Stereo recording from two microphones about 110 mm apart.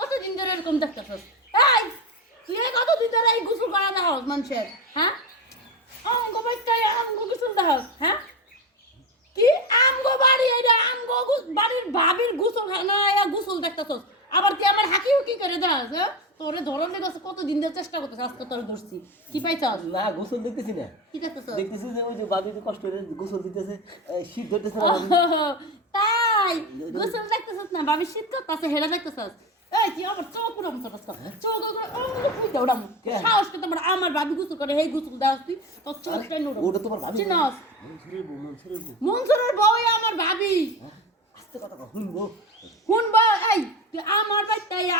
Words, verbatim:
কতদিন ধরে এরকম দেখতেছস? এই তুই কতদিন ধরে এই গোসল করা দেখাস মানুষের? হ্যাঁ আমগো বাড়িটাই আমগো গোসল দেখাস? হ্যাঁ কি আমগো বাড়ি এটা আমগো বাড়ির ভাবির গোসল না গোসল দেখতেছস? আবার কি আমার হাকি হুকি করে দেখাস? তোরে ধরনের কাছে কতদিন ধরে চেষ্টা করতেছ, আজকে তোরে ধরছি। কি পাইছস? না গোসল দেখতেছি না। কি দেখতেছস? দেখতেছি যে ওই যে বাড়িতে কষ্ট করে গোসল দিতেছে, শীত ধরতেছে না। তাই গোসল দেখতেছস না? ভাবি শীত করতেছে হেলা দেখতেছস? এই তুই আমার চোখ উড়াম চটস কর, চোখ করে ওগুলো ফুই দাও উড়াম। সাহস করে তোমরা আমার ভাবি গোসল করে হেই গোসল দাও তুই, তোর চোখটা নুড়ো। ওটা তোমার ভাবি চিনস? মনসুরের বউ, মনসুরের বউ, মনসুরের বউই আমার ভাবি। আস্তে কথা কও, শুনবো শুনবো। এই তুই আমার বাড়িতে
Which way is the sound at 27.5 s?
30° left (ahead or behind).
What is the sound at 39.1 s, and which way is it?
A woman's voice, 30° left (ahead or behind).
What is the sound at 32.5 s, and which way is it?
A woman's voice, 35° left (ahead or behind).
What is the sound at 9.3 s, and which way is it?
A woman's voice, 35° left (ahead or behind).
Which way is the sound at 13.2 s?
40° left (ahead or behind).